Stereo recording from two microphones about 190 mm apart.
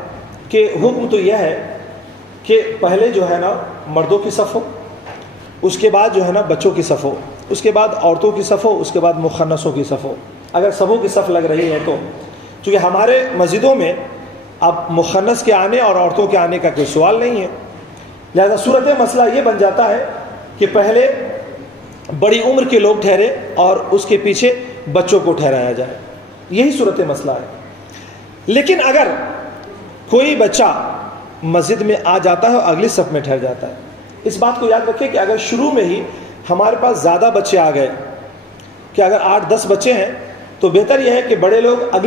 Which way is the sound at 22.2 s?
35° left (ahead or behind).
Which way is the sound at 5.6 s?
35° left (ahead or behind).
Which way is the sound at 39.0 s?
35° left (ahead or behind).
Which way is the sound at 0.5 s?
35° left (ahead or behind).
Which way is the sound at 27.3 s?
40° left (ahead or behind).